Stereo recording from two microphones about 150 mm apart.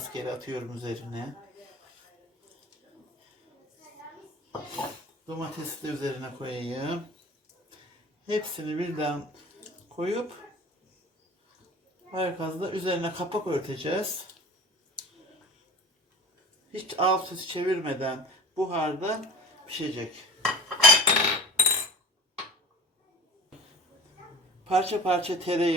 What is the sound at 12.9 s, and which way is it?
Speech, 35° right (ahead or behind).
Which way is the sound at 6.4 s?
40° right (ahead or behind).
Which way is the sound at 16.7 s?
40° right (ahead or behind).